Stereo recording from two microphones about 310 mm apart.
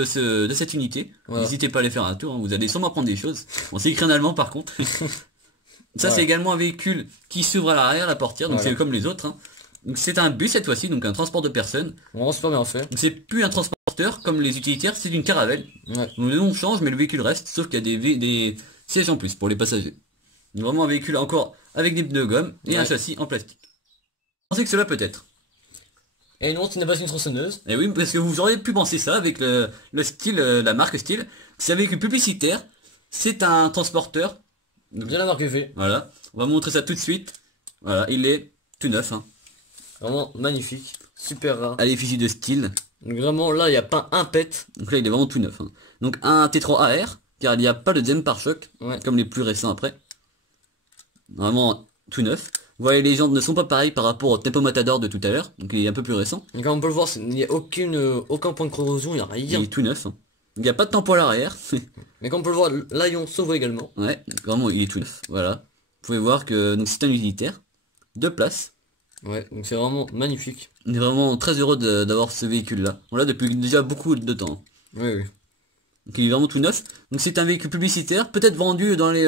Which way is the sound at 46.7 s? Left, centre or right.
Centre.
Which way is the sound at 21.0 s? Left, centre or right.
Centre.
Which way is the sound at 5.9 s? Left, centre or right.
Right.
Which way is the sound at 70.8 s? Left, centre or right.
Centre.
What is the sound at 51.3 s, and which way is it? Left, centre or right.
Speech, centre.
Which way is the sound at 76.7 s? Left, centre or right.
Right.